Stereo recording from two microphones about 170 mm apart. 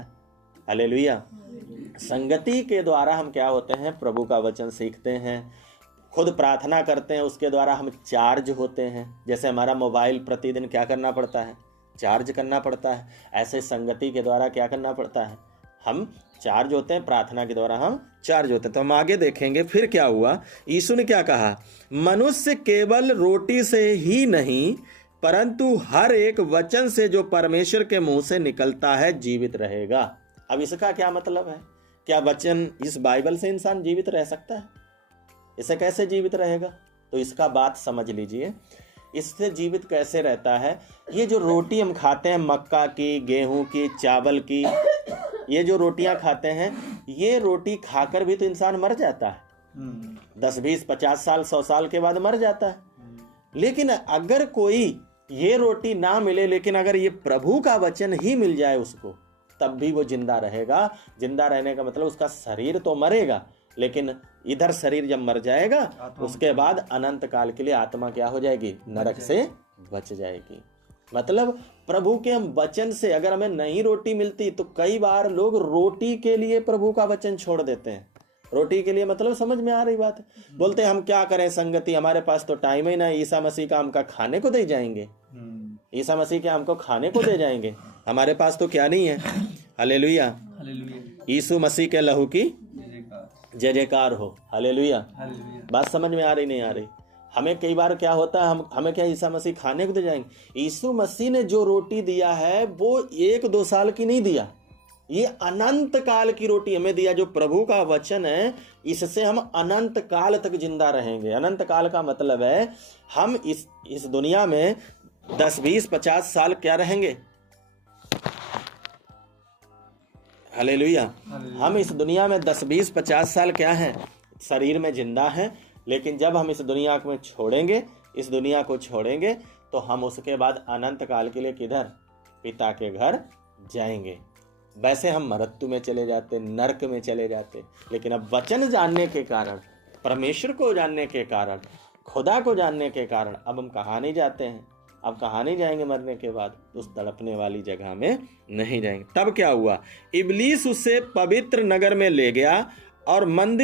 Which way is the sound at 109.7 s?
40° right (ahead or behind).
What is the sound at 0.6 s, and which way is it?
Speech, 45° right (ahead or behind).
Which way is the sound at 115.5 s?
50° right (ahead or behind).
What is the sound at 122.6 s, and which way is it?
Speech, 55° right (ahead or behind).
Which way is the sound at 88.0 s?
45° right (ahead or behind).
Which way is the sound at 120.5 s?
55° right (ahead or behind).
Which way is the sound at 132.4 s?
40° right (ahead or behind).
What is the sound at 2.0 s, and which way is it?
Speech, 45° right (ahead or behind).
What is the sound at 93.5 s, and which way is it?
Speech, 45° right (ahead or behind).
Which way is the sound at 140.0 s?
45° right (ahead or behind).